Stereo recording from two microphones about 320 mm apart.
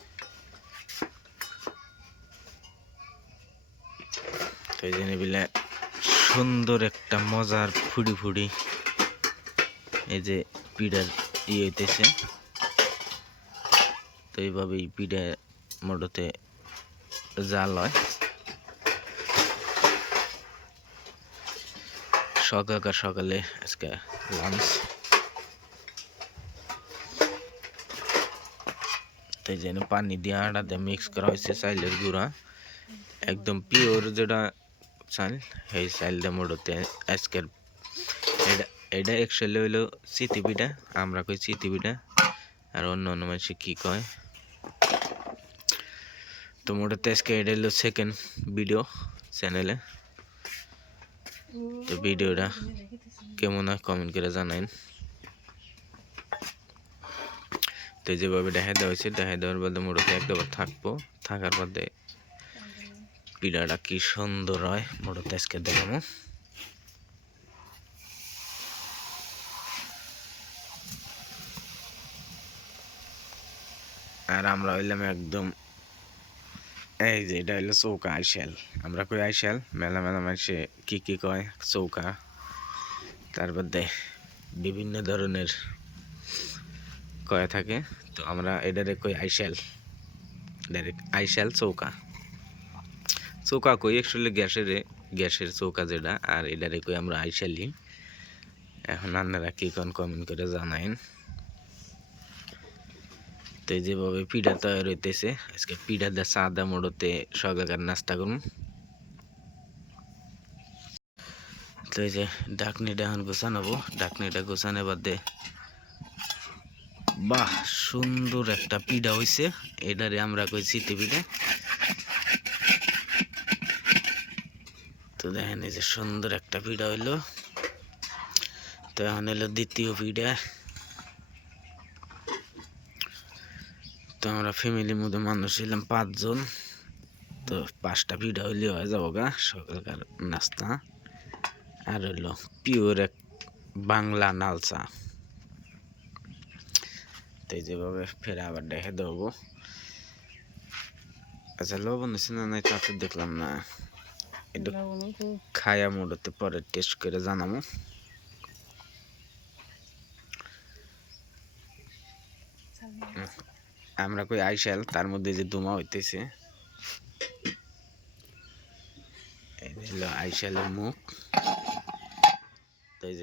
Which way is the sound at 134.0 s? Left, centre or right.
Centre.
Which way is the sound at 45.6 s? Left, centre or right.
Centre.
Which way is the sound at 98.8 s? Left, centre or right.
Centre.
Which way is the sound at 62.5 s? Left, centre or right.
Centre.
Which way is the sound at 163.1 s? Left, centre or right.
Centre.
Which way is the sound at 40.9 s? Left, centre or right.
Centre.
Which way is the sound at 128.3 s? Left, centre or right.
Centre.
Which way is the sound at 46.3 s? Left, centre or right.
Centre.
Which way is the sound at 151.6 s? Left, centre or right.
Centre.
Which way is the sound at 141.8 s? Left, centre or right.
Left.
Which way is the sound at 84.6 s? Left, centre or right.
Centre.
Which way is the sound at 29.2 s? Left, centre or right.
Centre.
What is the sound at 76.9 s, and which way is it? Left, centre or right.
Speech, centre.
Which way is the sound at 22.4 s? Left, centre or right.
Centre.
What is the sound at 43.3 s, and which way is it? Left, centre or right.
Speech, centre.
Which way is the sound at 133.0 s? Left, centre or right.
Centre.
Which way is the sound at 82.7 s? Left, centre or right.
Centre.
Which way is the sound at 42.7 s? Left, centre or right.
Centre.